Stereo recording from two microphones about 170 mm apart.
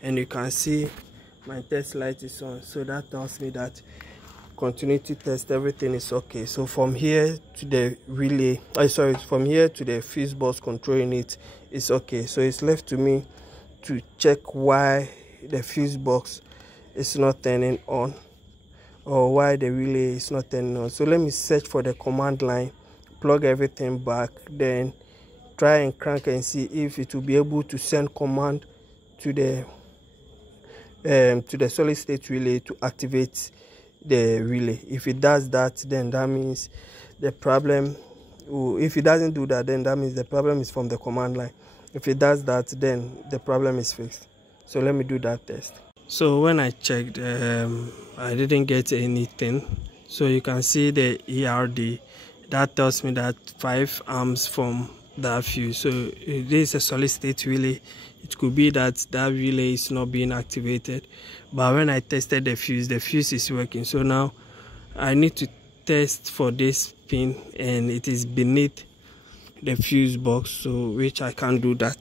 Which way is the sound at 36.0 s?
10° left (ahead or behind).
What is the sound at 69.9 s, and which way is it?
Speech, 45° left (ahead or behind).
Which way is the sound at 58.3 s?
35° left (ahead or behind).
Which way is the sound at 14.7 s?
15° left (ahead or behind).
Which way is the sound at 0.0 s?
5° left (ahead or behind).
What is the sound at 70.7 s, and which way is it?
Speech, 25° left (ahead or behind).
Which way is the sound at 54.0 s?
30° left (ahead or behind).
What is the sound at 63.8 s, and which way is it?
Speech, 35° left (ahead or behind).